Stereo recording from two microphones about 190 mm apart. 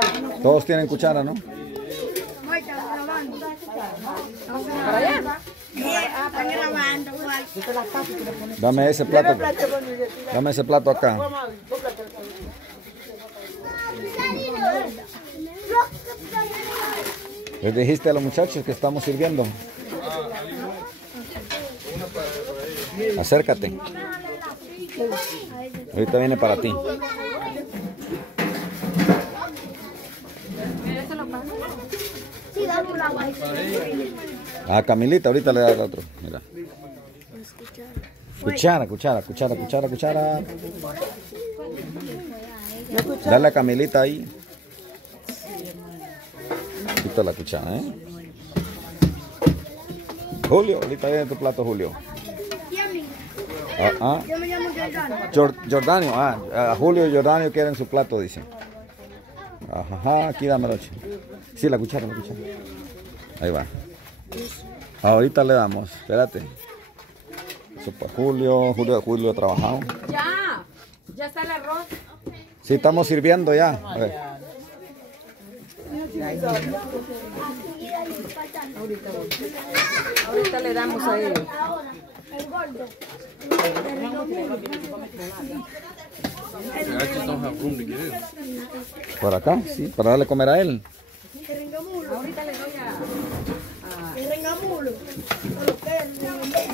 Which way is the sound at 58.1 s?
45° right (ahead or behind).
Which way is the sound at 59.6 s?
40° right (ahead or behind).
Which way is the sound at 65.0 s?
50° right (ahead or behind).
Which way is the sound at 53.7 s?
35° right (ahead or behind).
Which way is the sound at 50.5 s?
40° right (ahead or behind).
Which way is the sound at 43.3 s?
45° right (ahead or behind).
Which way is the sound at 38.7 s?
30° right (ahead or behind).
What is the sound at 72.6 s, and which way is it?
A man's voice, 35° right (ahead or behind).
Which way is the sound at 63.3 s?
45° right (ahead or behind).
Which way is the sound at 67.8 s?
40° right (ahead or behind).